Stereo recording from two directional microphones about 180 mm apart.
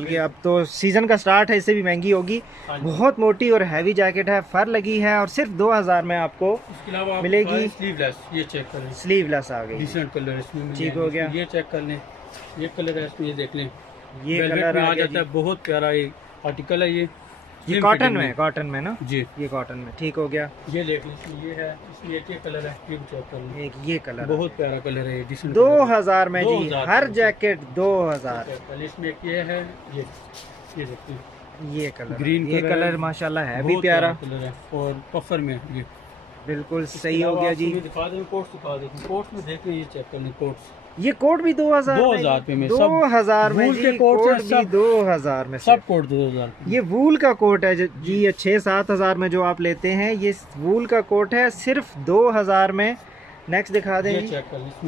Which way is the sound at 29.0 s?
55° left (ahead or behind).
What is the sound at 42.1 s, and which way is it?
Speech, 40° left (ahead or behind).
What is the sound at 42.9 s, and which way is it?
Speech, 15° right (ahead or behind).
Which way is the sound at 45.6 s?
60° left (ahead or behind).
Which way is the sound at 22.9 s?
45° left (ahead or behind).